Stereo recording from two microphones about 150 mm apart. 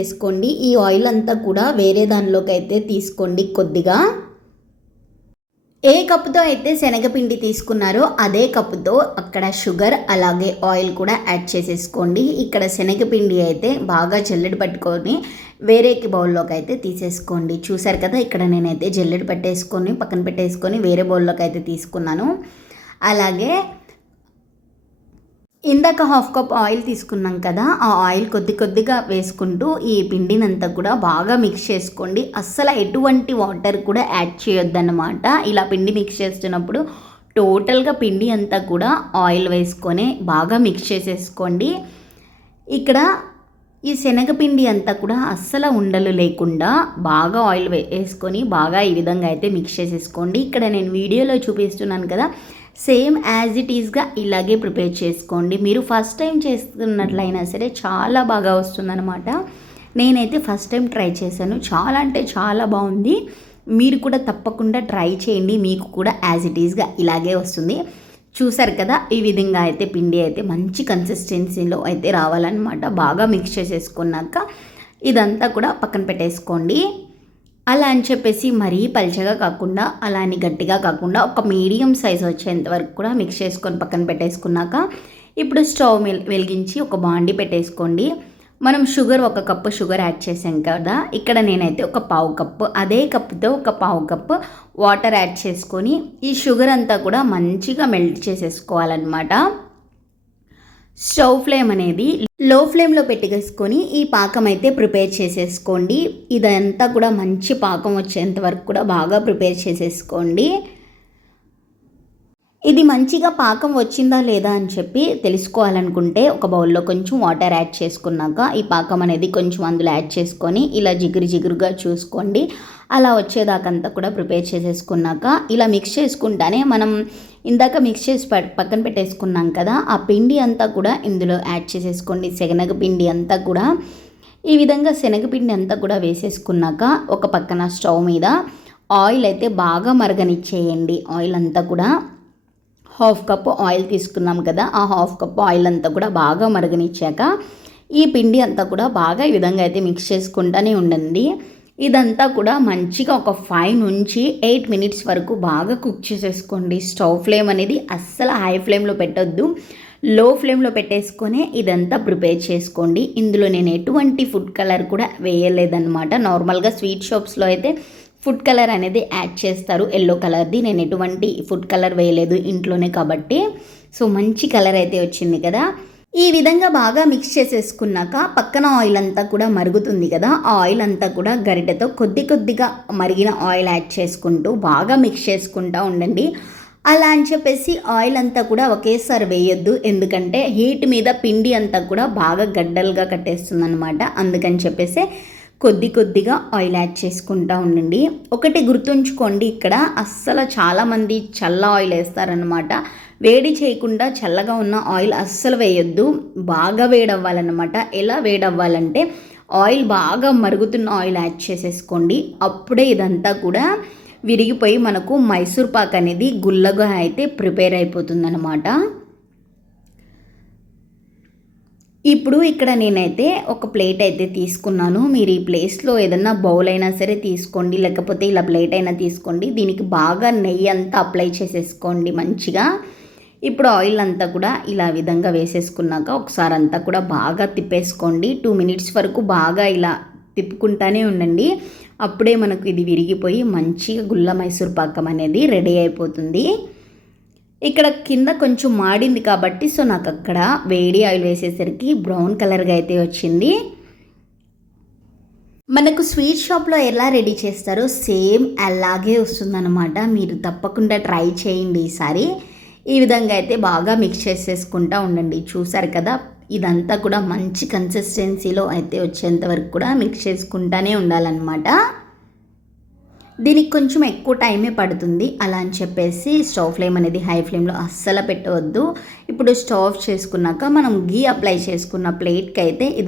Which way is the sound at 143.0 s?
10° left (ahead or behind).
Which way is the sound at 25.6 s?
20° left (ahead or behind).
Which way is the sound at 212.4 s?
10° left (ahead or behind).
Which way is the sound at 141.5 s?
5° left (ahead or behind).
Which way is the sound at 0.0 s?
25° left (ahead or behind).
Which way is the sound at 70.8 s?
15° left (ahead or behind).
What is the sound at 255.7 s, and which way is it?
A woman's voice, 35° left (ahead or behind).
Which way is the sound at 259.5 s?
15° left (ahead or behind).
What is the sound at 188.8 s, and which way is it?
A woman's voice, 20° left (ahead or behind).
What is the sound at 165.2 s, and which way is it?
A woman's voice, 10° left (ahead or behind).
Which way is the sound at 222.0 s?
15° left (ahead or behind).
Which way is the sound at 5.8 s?
25° left (ahead or behind).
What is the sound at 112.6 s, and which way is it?
A woman's voice, 15° left (ahead or behind).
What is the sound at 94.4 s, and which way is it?
A woman's voice, 15° left (ahead or behind).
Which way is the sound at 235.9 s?
10° left (ahead or behind).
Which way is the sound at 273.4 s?
20° left (ahead or behind).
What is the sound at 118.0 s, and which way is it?
A woman's voice, 10° left (ahead or behind).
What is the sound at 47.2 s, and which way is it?
A woman's voice, 10° left (ahead or behind).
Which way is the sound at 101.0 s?
15° left (ahead or behind).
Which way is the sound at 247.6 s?
15° left (ahead or behind).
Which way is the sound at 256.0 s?
20° left (ahead or behind).